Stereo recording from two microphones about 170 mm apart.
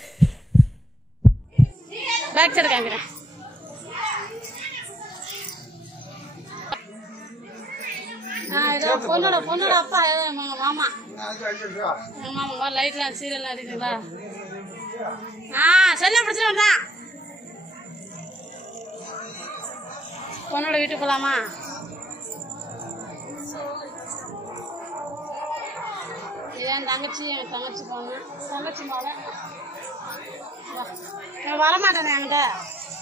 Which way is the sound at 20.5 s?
10° left (ahead or behind).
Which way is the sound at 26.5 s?
20° right (ahead or behind).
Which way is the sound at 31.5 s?
15° right (ahead or behind).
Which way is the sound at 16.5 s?
Centre (ahead or behind).